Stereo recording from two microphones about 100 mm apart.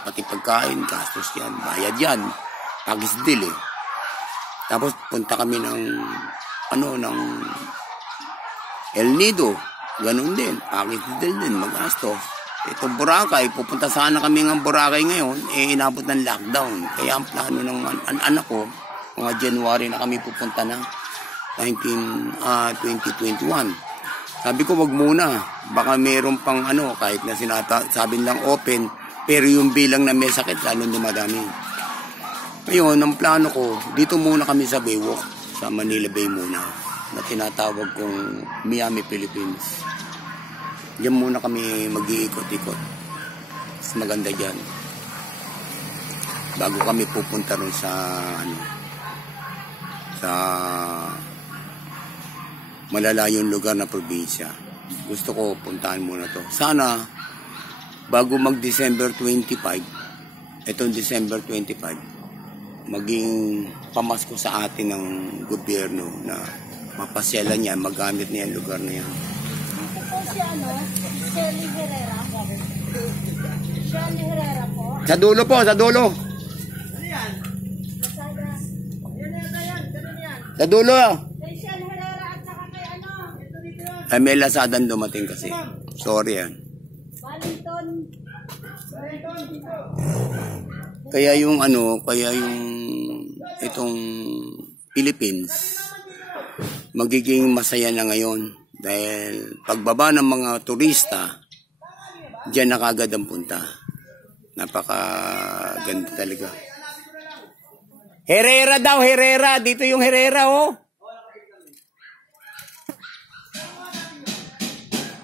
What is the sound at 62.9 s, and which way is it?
Speech, 5° left (ahead or behind).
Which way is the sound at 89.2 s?
Centre (ahead or behind).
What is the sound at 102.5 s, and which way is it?
Speech, centre (ahead or behind).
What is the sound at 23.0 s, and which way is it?
Speech, centre (ahead or behind).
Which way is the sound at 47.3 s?
20° right (ahead or behind).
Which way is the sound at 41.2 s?
Centre (ahead or behind).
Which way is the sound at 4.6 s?
Centre (ahead or behind).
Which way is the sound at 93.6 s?
Centre (ahead or behind).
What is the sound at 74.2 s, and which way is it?
Speech, centre (ahead or behind).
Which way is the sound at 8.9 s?
5° left (ahead or behind).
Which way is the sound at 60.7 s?
10° left (ahead or behind).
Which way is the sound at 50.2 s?
Centre (ahead or behind).